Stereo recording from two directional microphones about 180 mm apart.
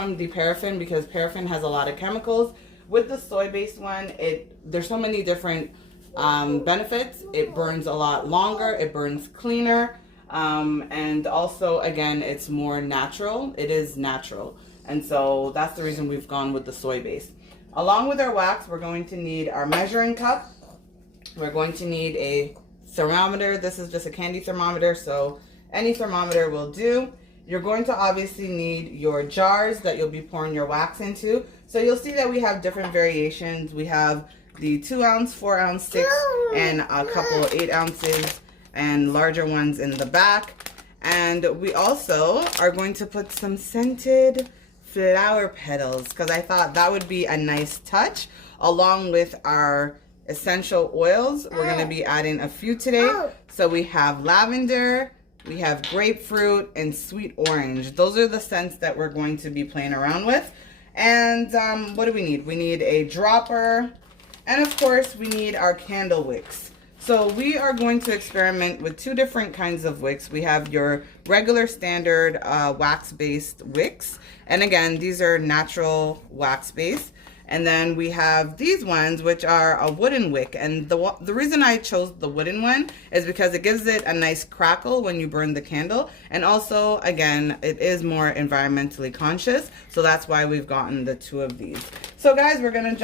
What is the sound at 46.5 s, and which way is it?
Speech, 55° left (ahead or behind).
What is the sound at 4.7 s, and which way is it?
Speech, 30° left (ahead or behind).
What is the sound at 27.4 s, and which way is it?
A woman's voice, 25° left (ahead or behind).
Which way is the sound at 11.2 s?
30° left (ahead or behind).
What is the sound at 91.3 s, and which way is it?
Speech, 50° left (ahead or behind).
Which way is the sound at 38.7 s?
55° left (ahead or behind).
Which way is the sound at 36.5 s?
55° left (ahead or behind).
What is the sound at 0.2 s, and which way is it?
Speech, 30° left (ahead or behind).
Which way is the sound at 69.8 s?
45° left (ahead or behind).